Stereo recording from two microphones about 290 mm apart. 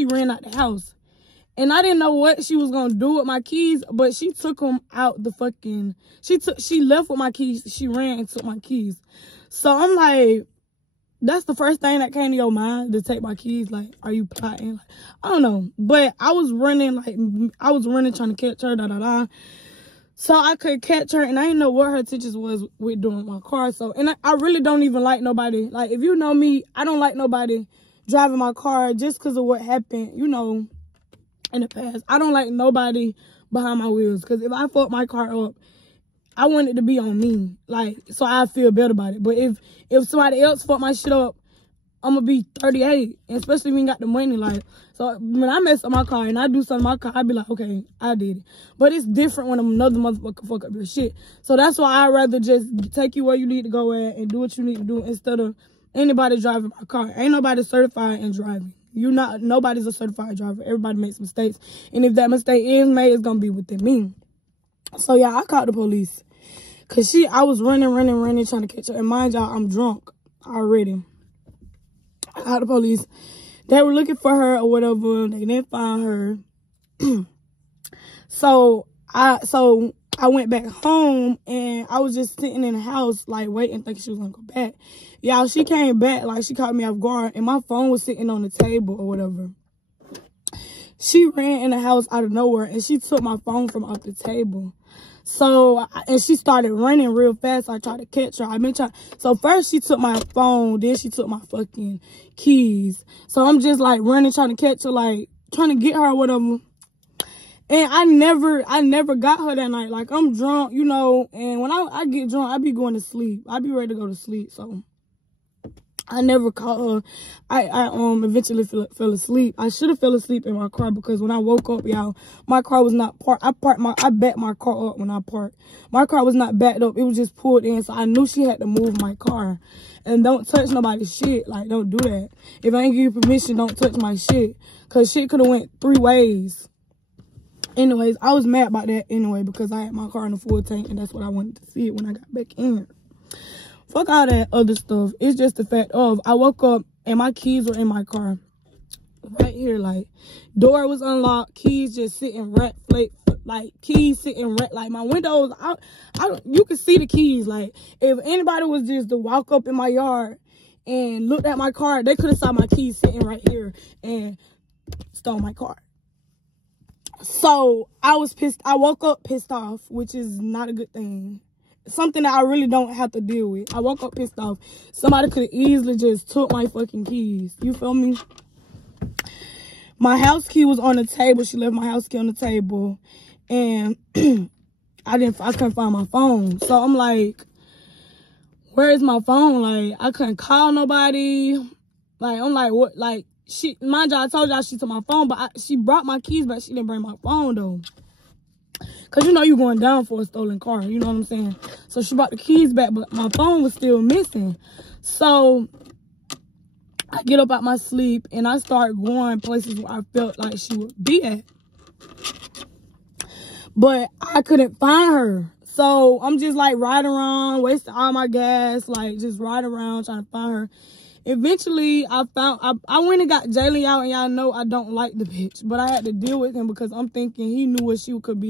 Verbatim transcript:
She ran out the house. And I didn't know what she was going to do with my keys, but she took them out the fucking... She took. She left with my keys. She ran and took my keys. So I'm like, that's the first thing that came to your mind, to take my keys. Like, are you plotting? Like, I don't know. But I was running, like, I was running trying to catch her, da da da. So I could catch her, and I didn't know what her intentions was with doing my car. So, and I, I really don't even like nobody. Like, if you know me, I don't like nobody driving my car just because of what happened, you know, in the past. I don't like nobody behind my wheels, because if I fuck my car up, I want it to be on me, like, so I feel better about it. But if if somebody else fuck my shit up, I'm gonna be thirty-eight, and especially when you got the money. Like, so when I mess up my car and I do something to my car, I be like, okay, I did it. But it's different when another motherfucker fuck up your shit. So that's why I'd rather just take you where you need to go at and do what you need to do, instead of anybody driving my car. Ain't nobody certified in driving. You not nobody's a certified driver. Everybody makes mistakes, and if that mistake is made, it's gonna be within me. So yeah, I called the police, cause she, I was running, running, running, trying to catch her. And mind y'all, I'm drunk already. I called the police. They were looking for her or whatever. They didn't find her. so I, so I went back home, and I was just sitting in the house, like, waiting, thinking she was gonna go back. Y'all, she came back, like, she caught me off guard, and my phone was sitting on the table or whatever. She ran in the house out of nowhere, and she took my phone from off the table. So, and she started running real fast. So I tried to catch her. I been trying. So first she took my phone, then she took my fucking keys. So I'm just like running, trying to catch her, like trying to get her or whatever. And I never, I never got her that night. Like, I'm drunk, you know, and when I, I get drunk, I be going to sleep. I be ready to go to sleep. So I never caught her. I, I um eventually fell, fell asleep. I should have fell asleep in my car, because when I woke up, y'all, my car was not parked. I parked my, I backed my car up when I parked. My car was not backed up. It was just pulled in. So I knew she had to move my car. And don't touch nobody's shit. Like, don't do that. If I ain't give you permission, don't touch my shit. Because shit could have went three ways. Anyways, I was mad about that anyway, because I had my car in a full tank, and that's what I wanted to see it when I got back in. Fuck all that other stuff. It's just the fact of, I woke up and my keys were in my car. Right here, like, door was unlocked, keys just sitting rat flake, like, keys sitting rat, like, my windows, I, I, you can see the keys. Like, if anybody was just to walk up in my yard and looked at my car, they could have saw my keys sitting right here and stole my car. So, I was pissed. I woke up pissed off, which is not a good thing. Something that I really don't have to deal with. I woke up pissed off. Somebody could have easily just took my fucking keys. You feel me? My house key was on the table. She left my house key on the table. And I didn't, I couldn't find my phone. So I'm like, where is my phone? Like, I couldn't call nobody. Like, I'm like, what? Like, she, mind y'all, I told y'all she took my phone, but I, she brought my keys back. She didn't bring my phone, though. Because, you know, you going down for a stolen car. You know what I'm saying? So she brought the keys back, but my phone was still missing. So I get up out my sleep, and I start going places where I felt like she would be at. But I couldn't find her. So I'm just, like, riding around, wasting all my gas, like, just riding around trying to find her. Eventually, I found, I, I went and got Jalen out, and y'all know I don't like the bitch. But I had to deal with him because I'm thinking he knew where she could be.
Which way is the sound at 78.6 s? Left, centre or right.
Centre.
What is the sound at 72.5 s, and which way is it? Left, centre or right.
A woman's voice, centre.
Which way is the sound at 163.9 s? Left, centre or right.
Centre.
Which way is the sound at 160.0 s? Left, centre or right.
Centre.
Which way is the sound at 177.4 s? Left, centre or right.
Centre.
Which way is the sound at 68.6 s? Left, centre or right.
Centre.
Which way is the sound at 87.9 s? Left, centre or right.
Centre.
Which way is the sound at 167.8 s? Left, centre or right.
Centre.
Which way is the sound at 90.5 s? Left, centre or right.
Centre.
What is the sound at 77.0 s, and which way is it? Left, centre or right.
A man's voice, centre.